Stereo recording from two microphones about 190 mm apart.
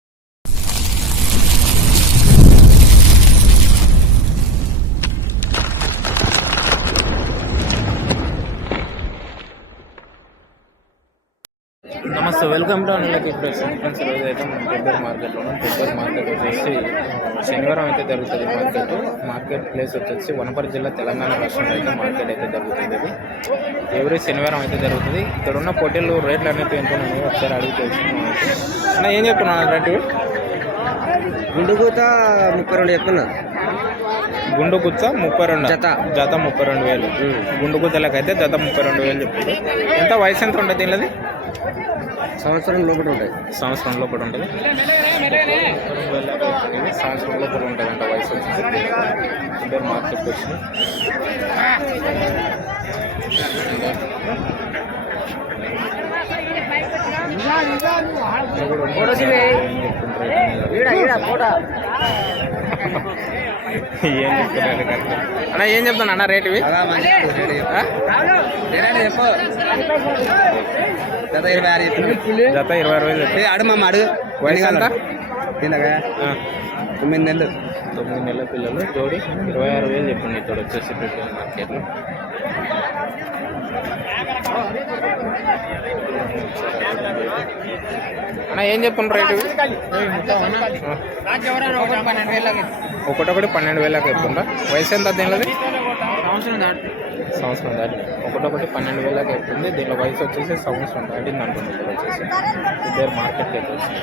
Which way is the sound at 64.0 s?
10° right (ahead or behind).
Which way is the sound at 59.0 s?
10° left (ahead or behind).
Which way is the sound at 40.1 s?
5° right (ahead or behind).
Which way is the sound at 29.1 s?
5° right (ahead or behind).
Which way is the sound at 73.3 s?
70° right (ahead or behind).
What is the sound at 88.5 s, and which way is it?
A man's voice, centre (ahead or behind).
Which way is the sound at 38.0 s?
Centre (ahead or behind).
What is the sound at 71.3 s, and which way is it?
Speech, 60° right (ahead or behind).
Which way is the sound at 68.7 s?
65° right (ahead or behind).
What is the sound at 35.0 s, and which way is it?
A man's voice, centre (ahead or behind).